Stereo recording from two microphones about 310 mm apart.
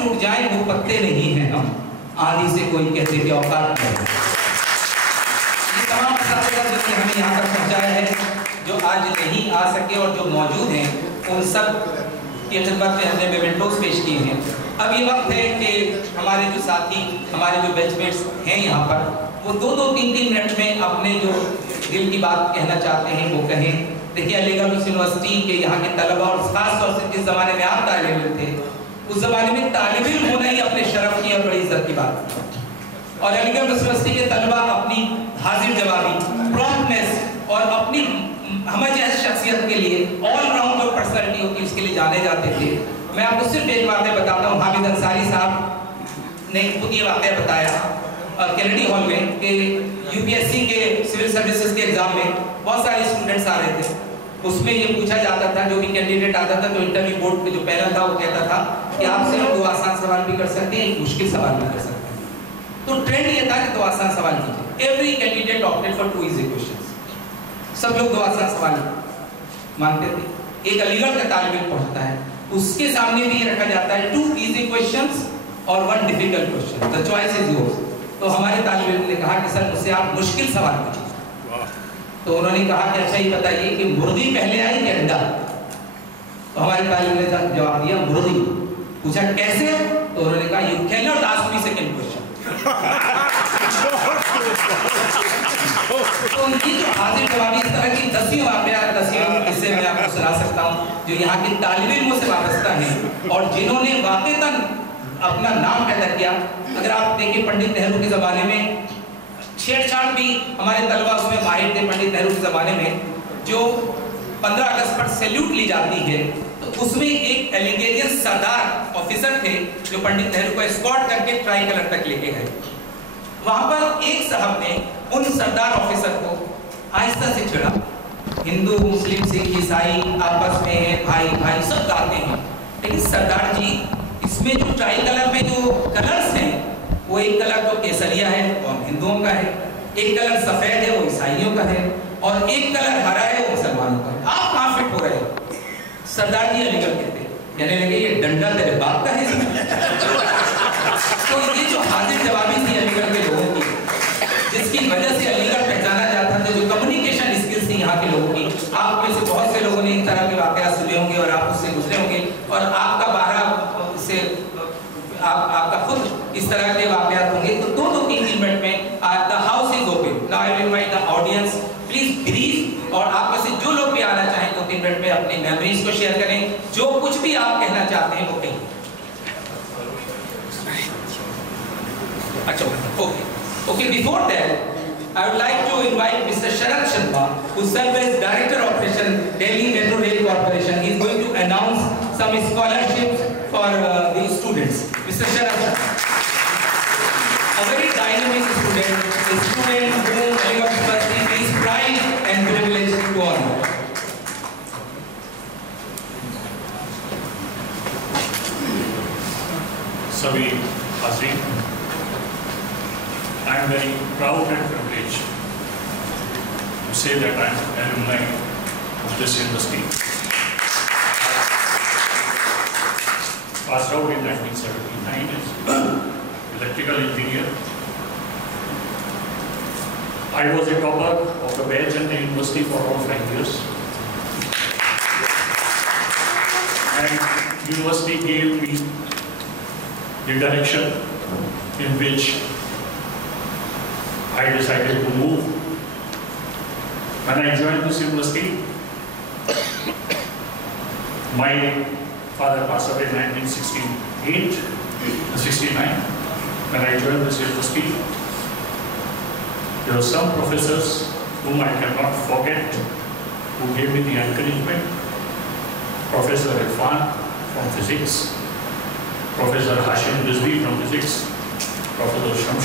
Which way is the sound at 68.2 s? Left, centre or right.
Centre.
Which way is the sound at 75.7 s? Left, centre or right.
Centre.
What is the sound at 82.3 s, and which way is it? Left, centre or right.
A man's voice, centre.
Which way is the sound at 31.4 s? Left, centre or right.
Centre.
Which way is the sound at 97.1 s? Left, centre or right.
Centre.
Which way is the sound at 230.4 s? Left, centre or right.
Centre.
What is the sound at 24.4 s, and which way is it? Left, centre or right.
Speech, centre.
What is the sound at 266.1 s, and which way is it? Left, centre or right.
A man's voice, centre.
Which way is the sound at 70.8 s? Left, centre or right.
Centre.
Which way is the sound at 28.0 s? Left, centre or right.
Centre.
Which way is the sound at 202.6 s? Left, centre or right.
Centre.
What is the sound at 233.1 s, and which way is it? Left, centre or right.
A man's voice, centre.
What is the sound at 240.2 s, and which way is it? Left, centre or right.
A man's voice, centre.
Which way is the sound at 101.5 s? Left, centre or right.
Centre.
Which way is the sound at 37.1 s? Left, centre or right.
Centre.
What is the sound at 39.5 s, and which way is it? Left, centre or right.
Speech, centre.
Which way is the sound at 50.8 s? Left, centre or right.
Centre.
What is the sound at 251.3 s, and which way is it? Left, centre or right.
A man's voice, centre.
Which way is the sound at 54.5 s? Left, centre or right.
Centre.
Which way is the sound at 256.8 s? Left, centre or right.
Centre.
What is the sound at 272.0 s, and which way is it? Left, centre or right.
A man's voice, centre.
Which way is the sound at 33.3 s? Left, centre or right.
Centre.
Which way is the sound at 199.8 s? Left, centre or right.
Centre.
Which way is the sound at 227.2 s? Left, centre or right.
Centre.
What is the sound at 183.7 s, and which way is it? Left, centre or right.
A man's voice, centre.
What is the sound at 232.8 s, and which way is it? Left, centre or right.
Speech, left.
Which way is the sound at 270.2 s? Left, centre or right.
Centre.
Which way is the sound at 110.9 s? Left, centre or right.
Centre.